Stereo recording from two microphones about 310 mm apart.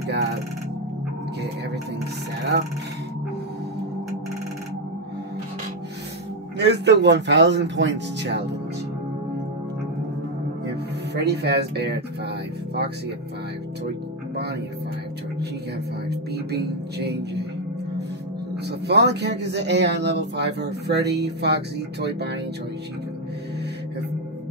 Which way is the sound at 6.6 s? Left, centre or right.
Right.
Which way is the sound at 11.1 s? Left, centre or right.
Right.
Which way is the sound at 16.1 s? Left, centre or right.
Right.